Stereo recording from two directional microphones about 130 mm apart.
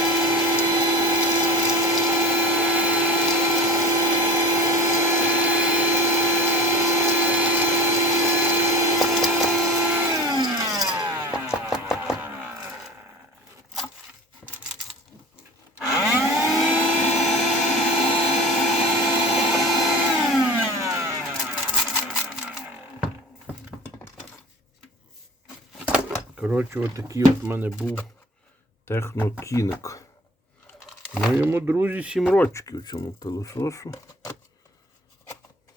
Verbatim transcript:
Коротше, отакий от в мене був Технокінг. Моєму друзі сім рочків цьому пилососу.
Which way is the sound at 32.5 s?
25° left (ahead or behind).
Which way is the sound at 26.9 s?
25° right (ahead or behind).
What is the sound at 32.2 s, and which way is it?
Speech, 10° left (ahead or behind).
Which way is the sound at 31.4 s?
15° right (ahead or behind).